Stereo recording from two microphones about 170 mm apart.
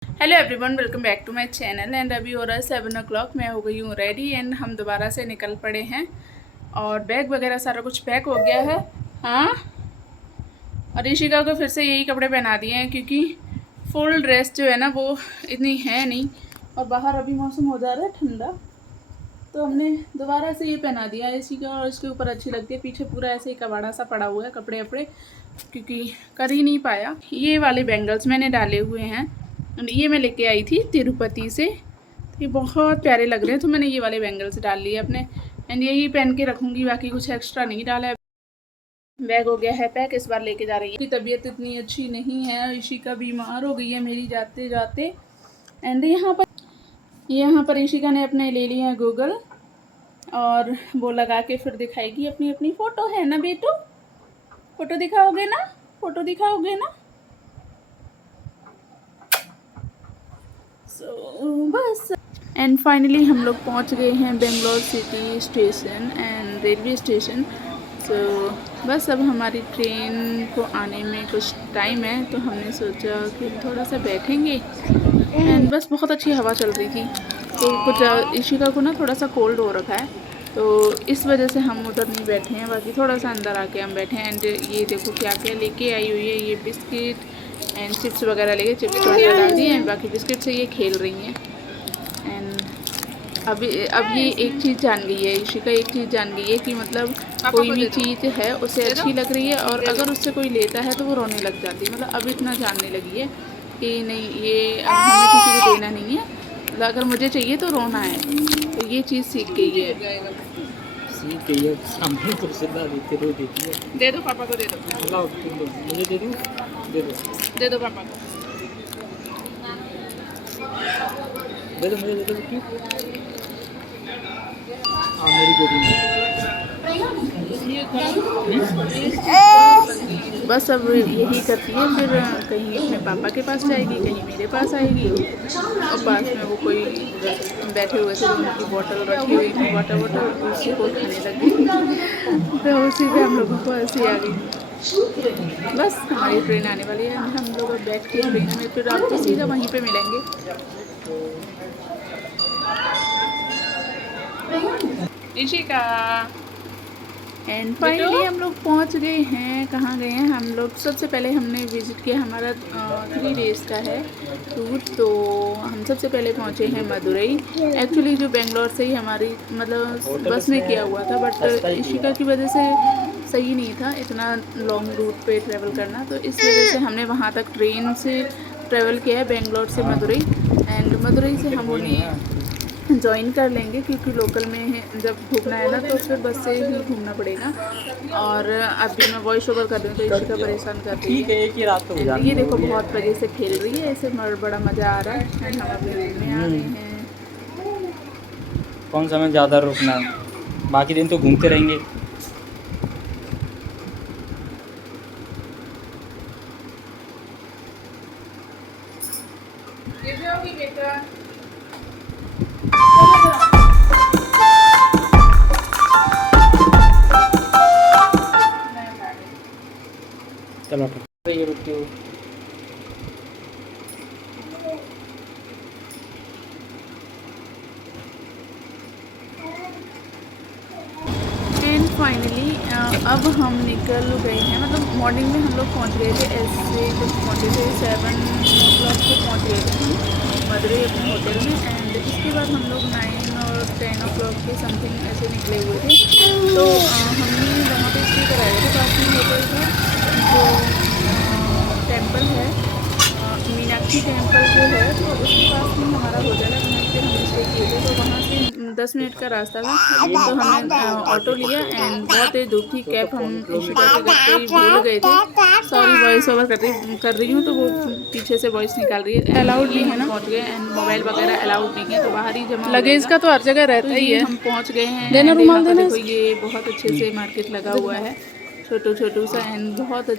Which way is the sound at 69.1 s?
10° left (ahead or behind).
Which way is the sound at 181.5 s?
20° left (ahead or behind).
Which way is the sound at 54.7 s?
10° right (ahead or behind).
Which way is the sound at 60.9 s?
15° right (ahead or behind).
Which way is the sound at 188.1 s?
20° left (ahead or behind).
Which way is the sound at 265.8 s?
60° left (ahead or behind).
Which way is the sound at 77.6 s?
5° left (ahead or behind).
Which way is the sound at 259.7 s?
40° left (ahead or behind).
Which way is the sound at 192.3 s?
15° left (ahead or behind).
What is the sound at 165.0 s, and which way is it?
A woman's voice, 15° left (ahead or behind).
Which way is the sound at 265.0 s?
45° left (ahead or behind).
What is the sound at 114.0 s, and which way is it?
A woman's voice, 5° left (ahead or behind).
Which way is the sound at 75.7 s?
5° left (ahead or behind).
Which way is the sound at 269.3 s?
10° right (ahead or behind).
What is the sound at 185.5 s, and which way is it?
Speech, 20° left (ahead or behind).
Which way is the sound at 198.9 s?
10° right (ahead or behind).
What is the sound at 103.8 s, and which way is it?
Speech, 5° left (ahead or behind).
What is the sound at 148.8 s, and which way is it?
Speech, 10° left (ahead or behind).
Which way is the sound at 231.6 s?
15° left (ahead or behind).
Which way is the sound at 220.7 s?
10° right (ahead or behind).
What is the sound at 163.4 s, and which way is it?
A woman's voice, 15° left (ahead or behind).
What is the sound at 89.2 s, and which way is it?
Speech, 15° left (ahead or behind).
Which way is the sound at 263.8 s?
40° left (ahead or behind).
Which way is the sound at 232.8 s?
15° left (ahead or behind).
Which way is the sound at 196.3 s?
15° left (ahead or behind).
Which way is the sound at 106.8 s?
5° left (ahead or behind).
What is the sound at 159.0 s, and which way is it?
Speech, 15° left (ahead or behind).